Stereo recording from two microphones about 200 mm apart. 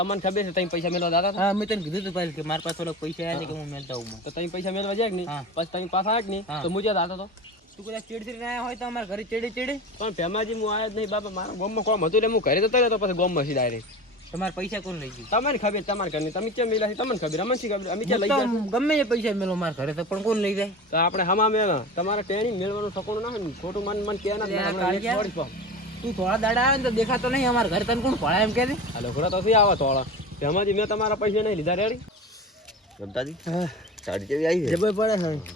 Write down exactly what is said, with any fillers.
તમને ખબર છે તમે પૈસા મેળવા દાદા હા મેં તને કીધું હતું કે મારા પાસે થોડા પૈસા આવ્યા કે હું મેળતા હું તો તમે પૈસા મેળવા જાય કે નહીં પછી તમે પાછા આવ્યા કે નહીં તો મુજે દાદા તો તું કદાચ ચીડચીડી આવ્યા હોય તો અમારા ઘરે ચીડી ચીડી પણ ભેમાજી હું આવ્યા જ નહીં બાપા મારા ગામમાં કોમ હતું એટલે હું ઘરે જતો રહ્યો તો પછી ગામમાં સીધા ડાયરેક્ટ તમારા પૈસા કોણ લઈ ગયું તમને ખબર તમારા ઘરની તમે ક્યાં મેળ્યા તમને ખબર અમને શી ખબર અમે ક્યાં લઈ જાય ગમે એ પૈસા મેળવો મારા ઘરે તો પણ કોણ લઈ જાય તો આપણે હમા મેળવા તમારા ટેણી મેળવાનું સકોણ ના હોય ને ખોટું મન મન કે ના તું થોડા દાડા આવે ને તો દેખાતો નહીં અમારા ઘરે તને કોણ ભળાય એમ કે હાલો ઘોડા તો શું આવે થોડા ભેમાજી મેં તમારા પૈસા નહીં લીધા રેડી ગમતાજી હા સાડી કેવી આવી છે પડે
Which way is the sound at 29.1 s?
30° left (ahead or behind).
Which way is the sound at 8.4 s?
Centre (ahead or behind).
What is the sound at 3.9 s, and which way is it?
Speech, 35° left (ahead or behind).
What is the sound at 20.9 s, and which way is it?
Speech, 45° left (ahead or behind).